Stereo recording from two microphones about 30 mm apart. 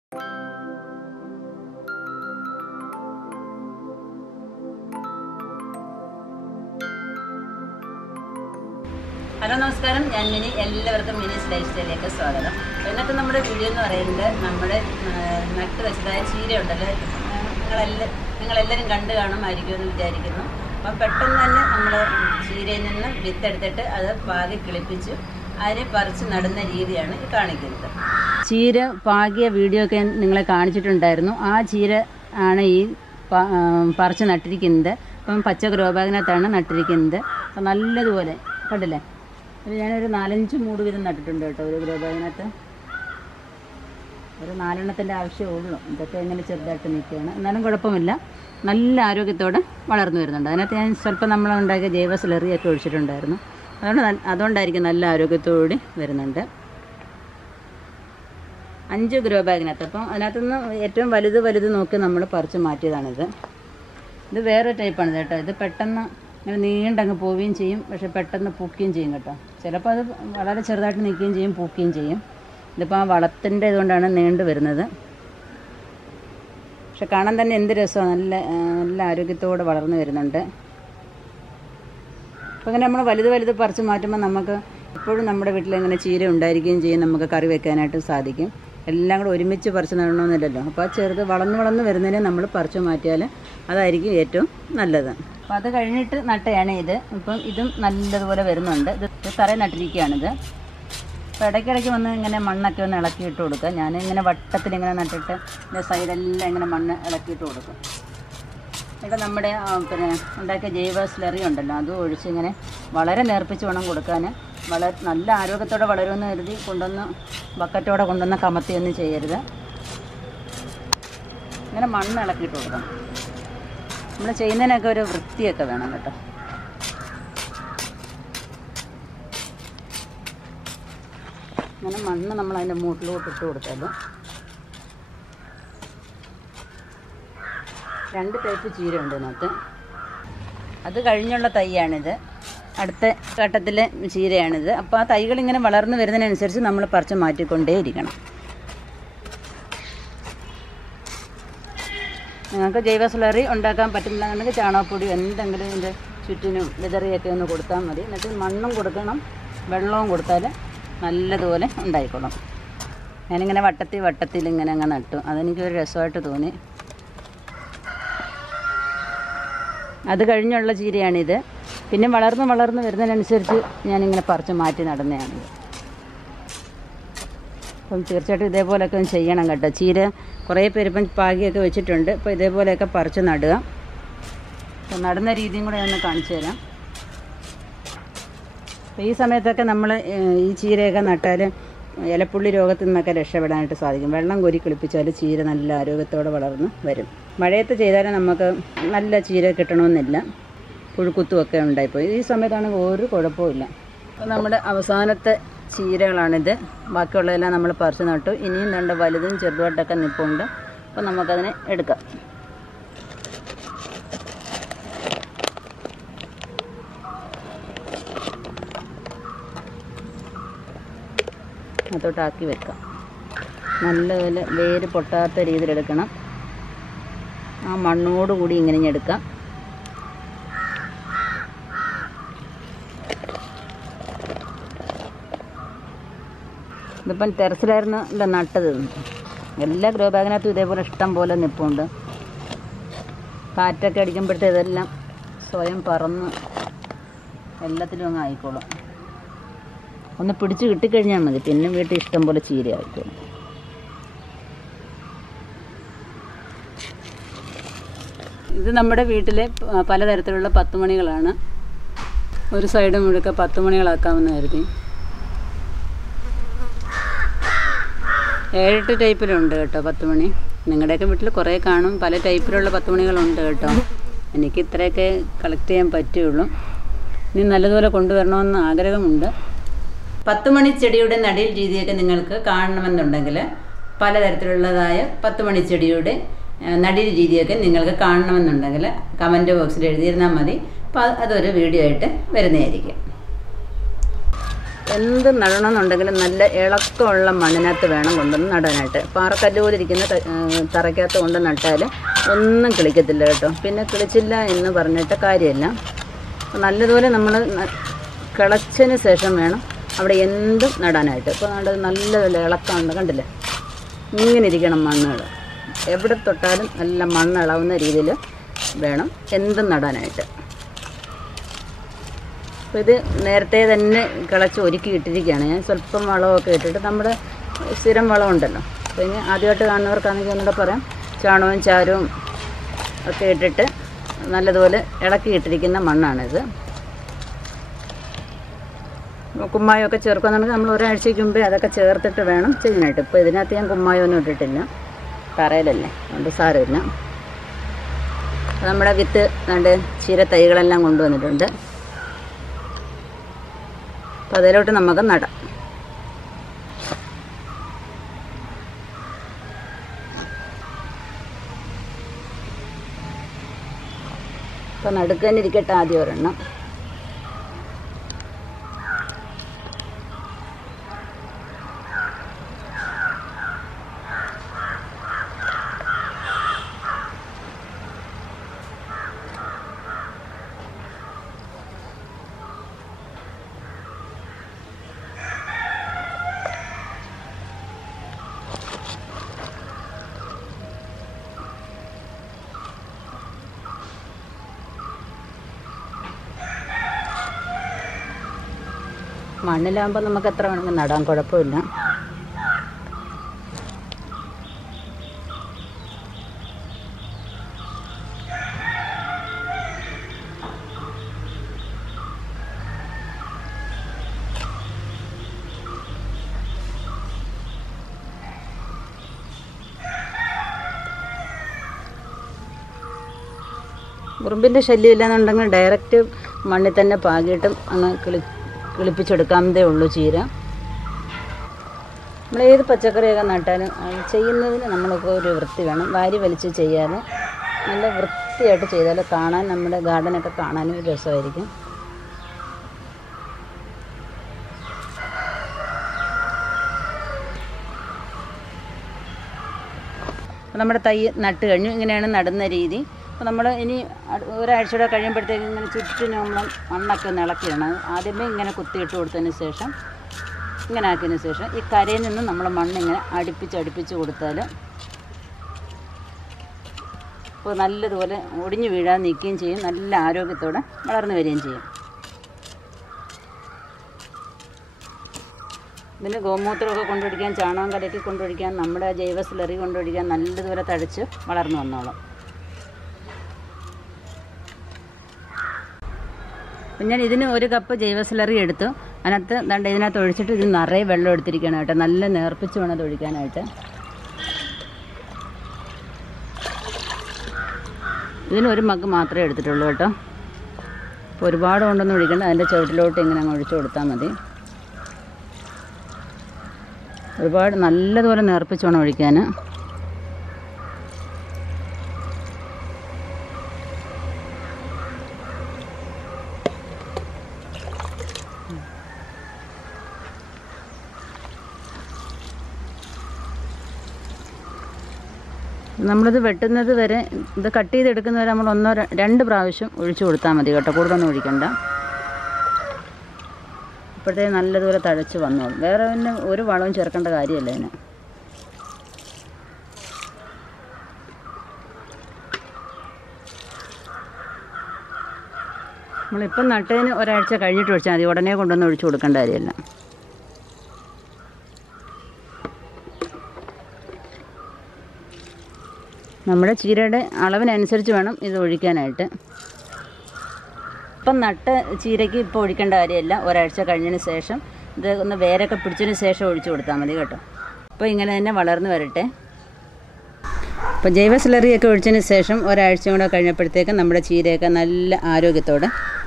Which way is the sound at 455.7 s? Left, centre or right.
Left.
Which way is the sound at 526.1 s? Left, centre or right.
Left.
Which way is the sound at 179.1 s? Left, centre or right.
Right.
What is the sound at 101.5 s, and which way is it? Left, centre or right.
Speech, right.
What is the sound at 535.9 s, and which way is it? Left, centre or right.
Speech, left.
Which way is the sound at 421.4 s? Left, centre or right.
Centre.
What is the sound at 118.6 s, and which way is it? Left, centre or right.
Speech, centre.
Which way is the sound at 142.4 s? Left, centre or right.
Centre.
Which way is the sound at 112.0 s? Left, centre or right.
Right.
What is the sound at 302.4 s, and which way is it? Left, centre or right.
Speech, left.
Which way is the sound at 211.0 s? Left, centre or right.
Left.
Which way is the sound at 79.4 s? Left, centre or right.
Right.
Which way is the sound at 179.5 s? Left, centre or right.
Right.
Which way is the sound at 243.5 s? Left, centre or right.
Left.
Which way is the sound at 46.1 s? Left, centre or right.
Centre.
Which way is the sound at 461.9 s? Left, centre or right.
Centre.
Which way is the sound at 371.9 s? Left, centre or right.
Left.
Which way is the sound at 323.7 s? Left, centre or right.
Left.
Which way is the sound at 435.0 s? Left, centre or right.
Left.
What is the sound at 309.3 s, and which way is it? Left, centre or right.
Speech, left.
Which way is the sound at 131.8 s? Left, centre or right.
Left.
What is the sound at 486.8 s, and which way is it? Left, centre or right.
Speech, left.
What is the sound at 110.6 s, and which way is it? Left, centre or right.
Speech, right.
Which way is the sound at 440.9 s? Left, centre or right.
Left.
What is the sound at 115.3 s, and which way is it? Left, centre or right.
Speech, centre.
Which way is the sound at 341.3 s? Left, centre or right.
Left.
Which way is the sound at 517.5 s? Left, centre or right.
Centre.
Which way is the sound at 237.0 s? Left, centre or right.
Left.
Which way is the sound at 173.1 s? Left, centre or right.
Centre.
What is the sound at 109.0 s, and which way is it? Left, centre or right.
Speech, centre.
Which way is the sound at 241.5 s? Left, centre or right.
Left.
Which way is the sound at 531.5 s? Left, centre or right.
Centre.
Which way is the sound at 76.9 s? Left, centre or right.
Right.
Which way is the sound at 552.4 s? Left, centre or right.
Left.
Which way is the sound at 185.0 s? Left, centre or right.
Centre.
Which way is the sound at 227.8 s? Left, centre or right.
Left.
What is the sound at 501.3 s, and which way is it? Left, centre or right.
Speech, left.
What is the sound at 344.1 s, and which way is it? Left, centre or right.
Speech, left.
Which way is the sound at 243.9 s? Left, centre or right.
Left.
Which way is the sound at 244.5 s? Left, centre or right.
Left.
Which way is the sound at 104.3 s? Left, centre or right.
Right.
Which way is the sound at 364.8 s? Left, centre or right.
Centre.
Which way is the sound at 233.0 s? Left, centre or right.
Centre.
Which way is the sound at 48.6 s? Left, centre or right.
Right.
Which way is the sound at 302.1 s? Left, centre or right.
Left.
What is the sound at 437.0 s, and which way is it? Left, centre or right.
Chicken, centre.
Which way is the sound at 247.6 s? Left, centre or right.
Left.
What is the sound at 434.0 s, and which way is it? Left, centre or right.
A man's voice, left.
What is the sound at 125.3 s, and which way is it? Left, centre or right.
Speech, centre.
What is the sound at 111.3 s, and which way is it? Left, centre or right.
Speech, centre.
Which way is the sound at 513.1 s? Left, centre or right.
Centre.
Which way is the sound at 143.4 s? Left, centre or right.
Centre.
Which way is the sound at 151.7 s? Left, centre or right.
Centre.